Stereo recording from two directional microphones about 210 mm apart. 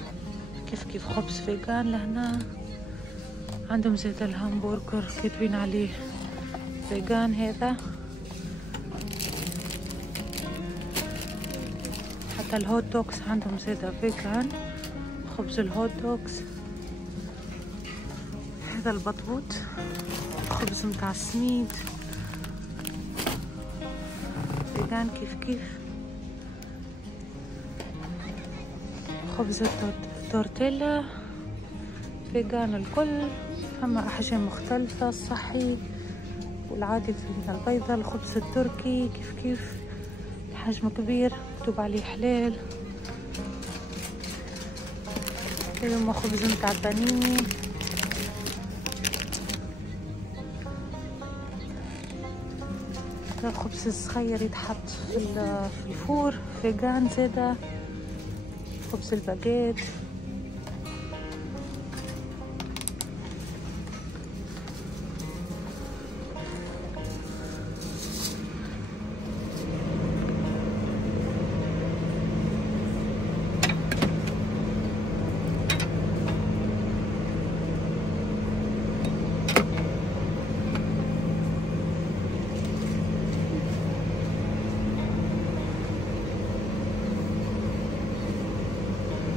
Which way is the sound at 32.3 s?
5° left (ahead or behind).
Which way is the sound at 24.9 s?
10° left (ahead or behind).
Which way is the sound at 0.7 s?
Centre (ahead or behind).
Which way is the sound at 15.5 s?
5° left (ahead or behind).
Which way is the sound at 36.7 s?
10° left (ahead or behind).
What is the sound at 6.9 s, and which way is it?
Speech, 5° left (ahead or behind).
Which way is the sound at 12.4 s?
5° left (ahead or behind).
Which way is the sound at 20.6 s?
10° left (ahead or behind).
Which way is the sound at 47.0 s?
30° left (ahead or behind).